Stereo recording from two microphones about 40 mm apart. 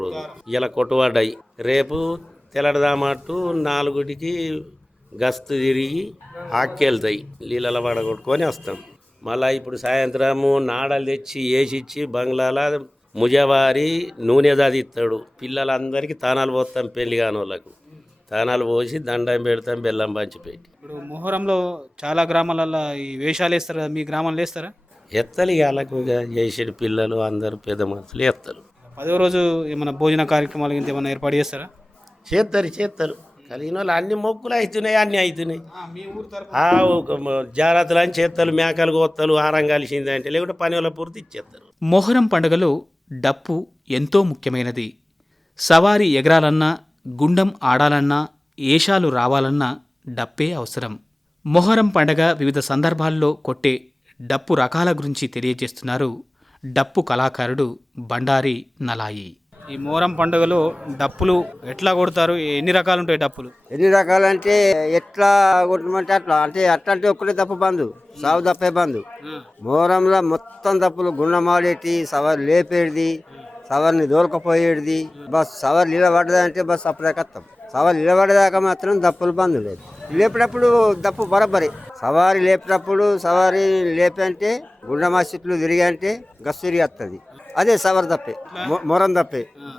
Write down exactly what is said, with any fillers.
ఇలా కొట్టుబడ్డాయి. రేపు తెల్లడదామట్టు నాలుగుటికి గస్తు తిరిగి ఆక్కెళ్తాయి, నీళ్ళ పడగొట్టుకొని వస్తాం. మళ్ళీ ఇప్పుడు సాయంత్రము నాడలు తెచ్చి వేసిచ్చి బంగ్లాల ముజవారి నూనె దాదిస్తాడు. పిల్లలందరికీ తానాలు పోస్తాం, పెళ్లి కాని వాళ్ళకు తానాలు పోసి దండం పెడతాం, బెల్లం పంచిపెట్టి. ఇప్పుడు మొహరంలో చాలా గ్రామాలలో ఈ వేషాలు వేస్తారు కదా, మీ గ్రామంలో వేస్తారా? ఎత్తలు వాళ్ళకు చేసేటి పిల్లలు అందరూ పెద్ద మనుషులు ఎత్తలు. పదో రోజు ఏమైనా భోజన కార్యక్రమాలు ఇంత ఏమైనా ఏర్పాటు చేస్తారా? చేస్తారు చేస్తారు కలిగిన వాళ్ళు అన్ని మొక్కులు అవుతున్నాయి, అన్నీ అవుతున్నాయి. జాగ్రత్తలు అని చేస్తారు, మేకలు కోత్తలు ఆరం కలిసింది అంటే, లేకుంటే పని వాళ్ళ పూర్తి ఇచ్చేస్తారు. మొహరం పండుగలో డప్పు ఎంతో ముఖ్యమైనది. సవారి ఎగరాలన్నా, గుండం ఆడాలన్నా, ఏషాలు రావాలన్నా డప్పే అవసరం. మొహరం పండగ వివిధ సందర్భాల్లో కొట్టే డప్పు రకాల గురించి తెలియజేస్తున్నారు డప్పు కళాకారుడు బండారి నలాయి. ఈ మొహరం పండుగలో డప్పులు ఎట్లా కొడతారు? ఎన్ని రకాలు ఉంటాయి డప్పులు? ఎన్ని రకాలు అంటే ఎట్లా కొట్టమంటే అట్లా, అంటే అట్లా అంటే ఒక్కటే దప్పు బంధు, సాగు దప్పే బంధు. మొహరంలో మొత్తం దప్పులు గుండమాడేటి, సవారి లేపేది, సవర్ని దోలకపోయేది. బస్ సవర్ నిలబడ్డదంటే బస్ అప్పుడే కత్తాం. సవారి నిలబడేదాకా మాత్రం దప్పులు బంధు లేదు. లేపేటప్పుడు దప్పు బరబరి. సవారి లేపేటప్పుడు సవారి లేపే అంటే గుండమా చెట్లు తిరిగి అంటే గస్తు తిరిగి వస్తుంది. అదే సవర్ దప్పే, మొరం దప్పే.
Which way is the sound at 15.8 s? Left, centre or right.
Left.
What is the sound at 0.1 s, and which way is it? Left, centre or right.
Speech, centre.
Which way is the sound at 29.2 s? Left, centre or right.
Centre.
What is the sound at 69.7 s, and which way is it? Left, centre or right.
A man's voice, centre.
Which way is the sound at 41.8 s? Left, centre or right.
Centre.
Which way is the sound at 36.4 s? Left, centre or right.
Centre.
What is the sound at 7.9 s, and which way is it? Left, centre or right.
Speech, centre.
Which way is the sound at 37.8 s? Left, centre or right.
Centre.